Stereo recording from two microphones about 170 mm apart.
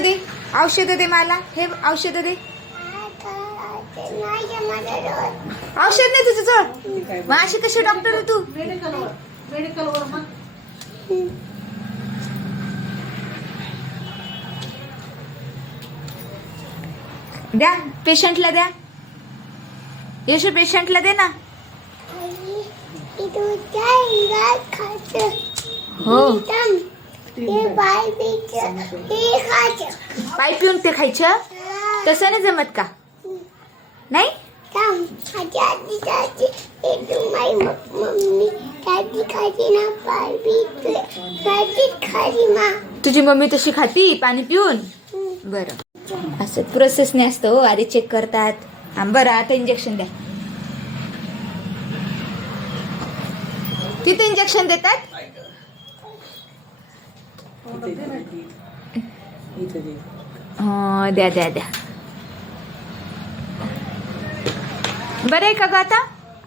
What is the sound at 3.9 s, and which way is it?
A child's voice, centre (ahead or behind).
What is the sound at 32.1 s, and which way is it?
A woman's voice, 20° left (ahead or behind).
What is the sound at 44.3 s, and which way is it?
A woman's voice, 20° left (ahead or behind).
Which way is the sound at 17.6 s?
20° left (ahead or behind).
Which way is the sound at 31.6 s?
Centre (ahead or behind).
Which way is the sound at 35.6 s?
Centre (ahead or behind).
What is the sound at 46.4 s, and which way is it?
A woman's voice, 20° left (ahead or behind).